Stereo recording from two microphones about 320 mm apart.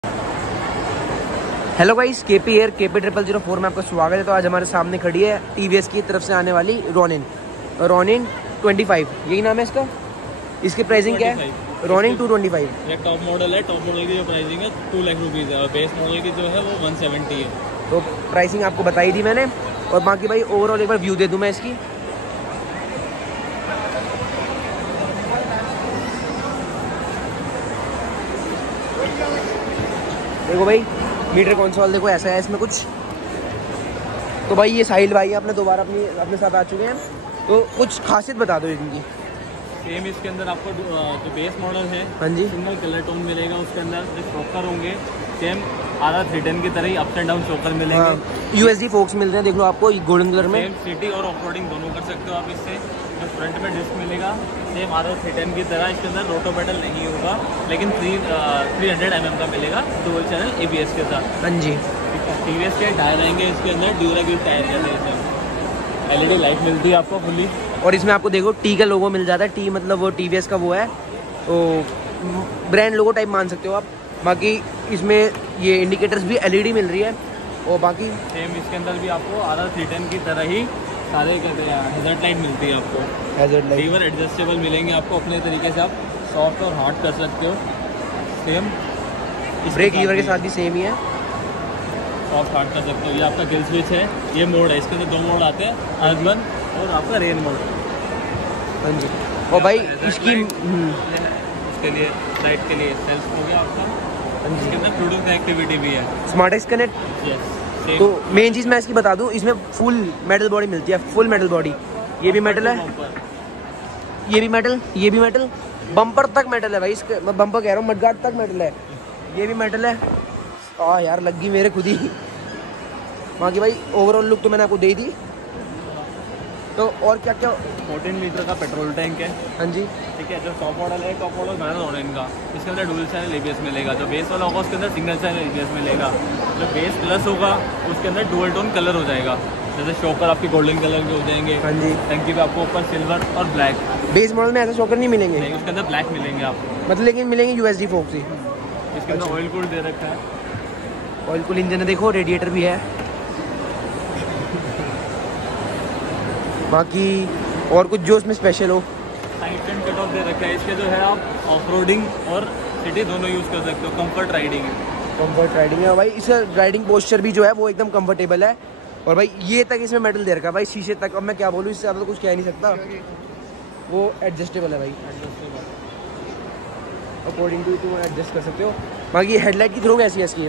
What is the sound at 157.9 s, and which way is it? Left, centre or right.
A man's voice, centre.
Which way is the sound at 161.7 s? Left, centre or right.
Centre.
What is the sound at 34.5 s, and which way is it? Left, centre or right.
Speech, centre.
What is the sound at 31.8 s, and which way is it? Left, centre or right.
Speech, centre.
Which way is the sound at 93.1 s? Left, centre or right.
Centre.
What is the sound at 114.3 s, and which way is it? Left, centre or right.
Speech, centre.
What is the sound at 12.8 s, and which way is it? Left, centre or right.
Speech, left.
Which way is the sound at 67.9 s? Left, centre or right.
Centre.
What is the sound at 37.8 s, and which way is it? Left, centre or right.
Speech, centre.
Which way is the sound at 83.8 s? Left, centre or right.
Left.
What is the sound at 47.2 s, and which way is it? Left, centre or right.
Speech, centre.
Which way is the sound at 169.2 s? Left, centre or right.
Centre.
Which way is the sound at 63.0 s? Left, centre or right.
Centre.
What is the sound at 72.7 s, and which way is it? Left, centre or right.
Speech, centre.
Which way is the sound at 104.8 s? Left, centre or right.
Right.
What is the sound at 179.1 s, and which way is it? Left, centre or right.
A man's voice, centre.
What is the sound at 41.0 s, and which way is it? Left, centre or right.
Speech, centre.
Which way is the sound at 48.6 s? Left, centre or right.
Centre.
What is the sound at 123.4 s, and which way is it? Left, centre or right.
Speech, centre.